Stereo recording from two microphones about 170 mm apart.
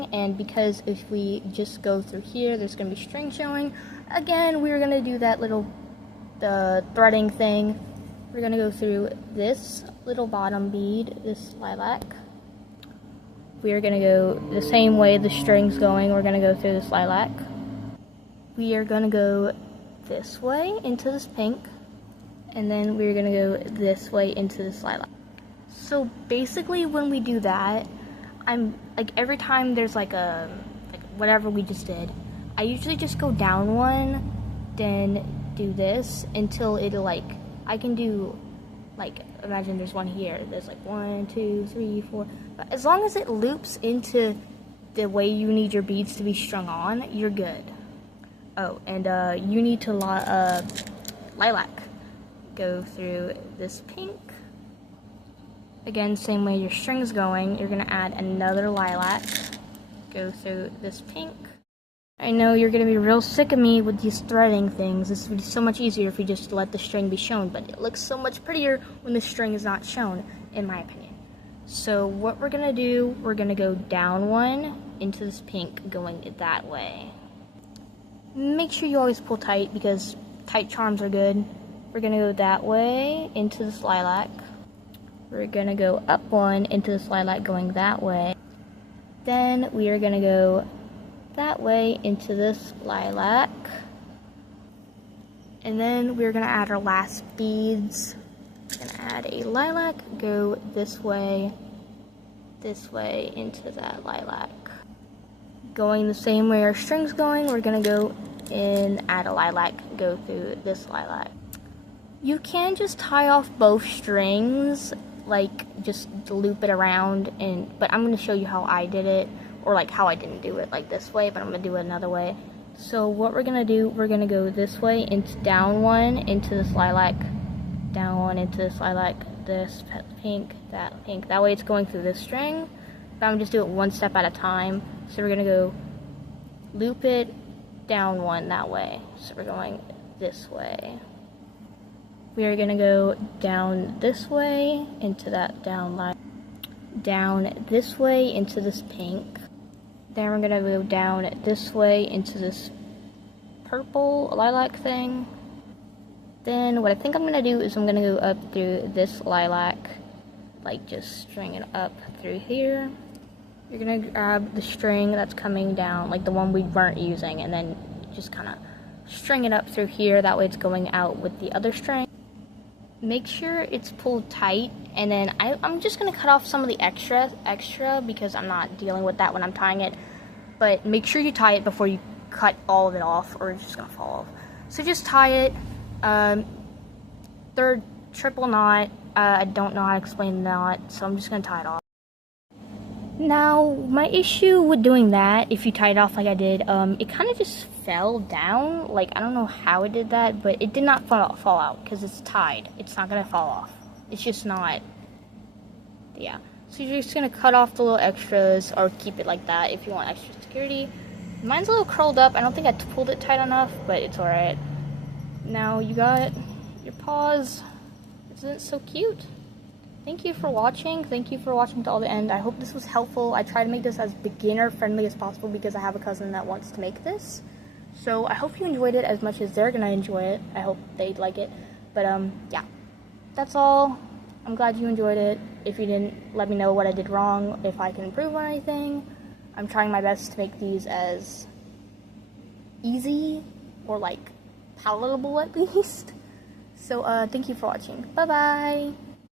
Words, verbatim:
And because if we just go through here, there's going to be string showing. Again, we're going to do that little the threading thing. We're going to go through this little bottom bead, this lilac. We are going to go the same way the string's going. We're going to go through this lilac. We are going to go this way into this pink. And then we're going to go this way into this lilac. So basically when we do that, I'm like every time there's like a like whatever we just did, I usually just go down one, then do this until it like I can do like imagine there's one here. There's like one, two, three, four. But as long as it loops into the way you need your beads to be strung on, you're good. Oh, and uh, you need to uh, lilac. Go through this pink. Again, same way your string's going, you're going to add another lilac. Go through this pink. I know you're going to be real sick of me with these threading things. This would be so much easier if you just let the string be shown, but it looks so much prettier when the string is not shown, in my opinion. So what we're going to do, we're going to go down one into this pink, going that way. Make sure you always pull tight because tight charms are good. We're going to go that way into this lilac. We're going to go up one into this lilac going that way. Then we are going to go that way into this lilac. And then we're going to add our last beads. We're going to add a lilac, go this way, this way into that lilac. Going the same way our string's going, we're going to go and add a lilac, go through this lilac. You can just tie off both strings, like just loop it around, and but I'm going to show you how I did it, or like how I didn't do it like this way, but I'm going to do it another way. So what we're going to do, we're going to go this way, into down one into this lilac, down one into this lilac, this pink, that pink. That way it's going through this string, but I'm just do it one step at a time. So we're going to go loop it down one that way. So we're going this way. We are going to go down this way into that down line, down this way into this pink. Then we're going to go down this way into this purple lilac thing. Then what I think I'm going to do is I'm going to go up through this lilac, like just string it up through here. You're going to grab the string that's coming down, like the one we weren't using, and then just kind of string it up through here. That way it's going out with the other string. Make sure it's pulled tight, and then I, I'm just going to cut off some of the extra, extra because I'm not dealing with that when I'm tying it. But make sure you tie it before you cut all of it off, or it's just going to fall off. So just tie it, um, third triple knot. Uh, I don't know how to explain the knot, so I'm just going to tie it off. Now, my issue with doing that, if you tie it off like I did, um, it kind of just fell down. Like, I don't know how it did that, but it did not fall, fall out because it's tied. It's not going to fall off. It's just not, yeah. So you're just going to cut off the little extras or keep it like that if you want extra security. Mine's a little curled up. I don't think I pulled it tight enough, but it's alright. Now, you got your paws. Isn't it so cute? Thank you for watching. Thank you for watching to all the end. I hope this was helpful. I try to make this as beginner friendly as possible because I have a cousin that wants to make this. So I hope you enjoyed it as much as they're gonna enjoy it. I hope they'd like it. But um, yeah, that's all. I'm glad you enjoyed it. If you didn't, let me know what I did wrong, if I can improve on anything. I'm trying my best to make these as easy or like palatable at least. So uh, thank you for watching. Bye bye.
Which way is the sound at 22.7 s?
20° left (ahead or behind).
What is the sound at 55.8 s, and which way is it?
Speech, 25° left (ahead or behind).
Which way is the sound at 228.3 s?
15° right (ahead or behind).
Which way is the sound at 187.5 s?
20° left (ahead or behind).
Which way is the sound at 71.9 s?
30° left (ahead or behind).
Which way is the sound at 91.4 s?
30° left (ahead or behind).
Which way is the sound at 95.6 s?
25° left (ahead or behind).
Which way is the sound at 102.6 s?
25° left (ahead or behind).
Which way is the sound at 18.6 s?
25° left (ahead or behind).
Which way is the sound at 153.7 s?
25° left (ahead or behind).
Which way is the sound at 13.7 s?
30° left (ahead or behind).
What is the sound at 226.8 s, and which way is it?
A woman's voice, 20° right (ahead or behind).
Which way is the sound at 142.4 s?
30° left (ahead or behind).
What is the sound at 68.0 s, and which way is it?
A woman's voice, 15° left (ahead or behind).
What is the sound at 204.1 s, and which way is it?
Speech, 25° right (ahead or behind).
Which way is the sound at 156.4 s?
25° left (ahead or behind).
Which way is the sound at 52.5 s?
20° left (ahead or behind).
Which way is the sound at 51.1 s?
15° left (ahead or behind).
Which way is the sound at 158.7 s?
25° left (ahead or behind).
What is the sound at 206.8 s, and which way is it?
Speech, 25° right (ahead or behind).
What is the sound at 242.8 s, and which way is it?
A woman's voice, 20° right (ahead or behind).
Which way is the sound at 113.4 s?
25° left (ahead or behind).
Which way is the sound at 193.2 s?
20° right (ahead or behind).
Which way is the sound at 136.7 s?
30° left (ahead or behind).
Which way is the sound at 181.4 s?
25° left (ahead or behind).